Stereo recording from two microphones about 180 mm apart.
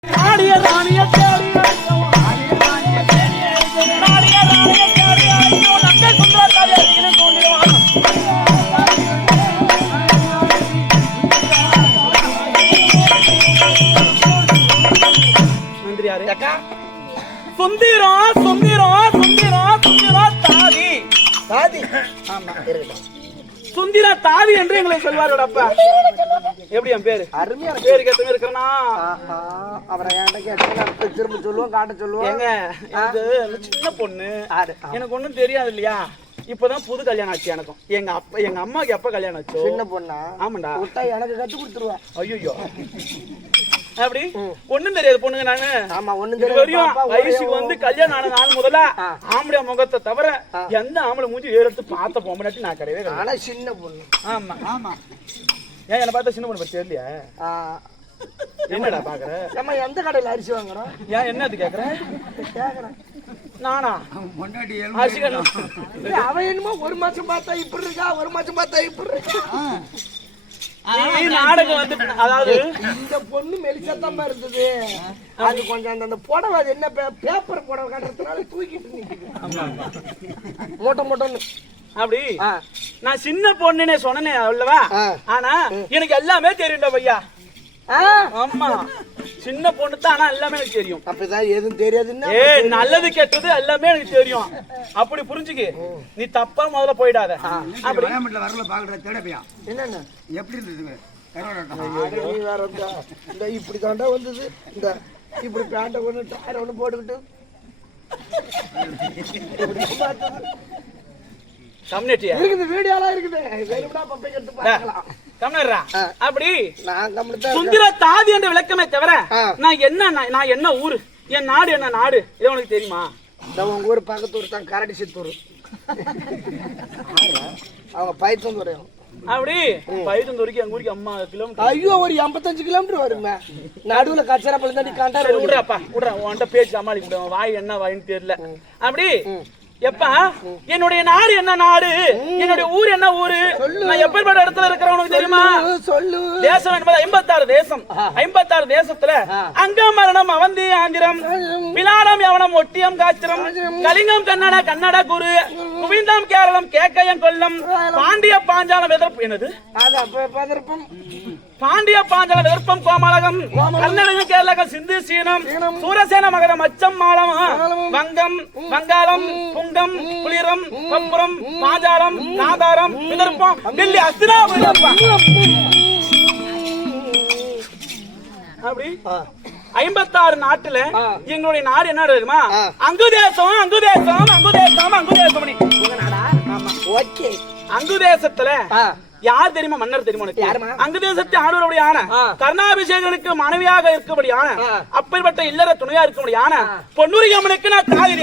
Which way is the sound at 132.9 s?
20° right (ahead or behind).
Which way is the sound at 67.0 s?
20° right (ahead or behind).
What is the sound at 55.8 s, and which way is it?
Speech, 15° left (ahead or behind).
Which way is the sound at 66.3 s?
20° right (ahead or behind).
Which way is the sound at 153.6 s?
20° right (ahead or behind).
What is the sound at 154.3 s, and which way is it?
A man's voice, centre (ahead or behind).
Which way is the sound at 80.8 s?
20° right (ahead or behind).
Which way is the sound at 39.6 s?
20° right (ahead or behind).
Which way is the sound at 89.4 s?
5° left (ahead or behind).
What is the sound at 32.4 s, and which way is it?
Speech, 5° left (ahead or behind).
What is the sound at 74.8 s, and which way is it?
Speech, 35° right (ahead or behind).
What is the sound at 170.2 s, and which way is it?
A man's voice, centre (ahead or behind).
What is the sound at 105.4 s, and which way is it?
Speech, 30° right (ahead or behind).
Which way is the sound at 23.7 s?
15° left (ahead or behind).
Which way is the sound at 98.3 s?
20° right (ahead or behind).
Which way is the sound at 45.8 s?
10° right (ahead or behind).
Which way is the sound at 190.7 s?
Centre (ahead or behind).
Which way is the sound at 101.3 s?
10° right (ahead or behind).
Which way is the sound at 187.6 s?
Centre (ahead or behind).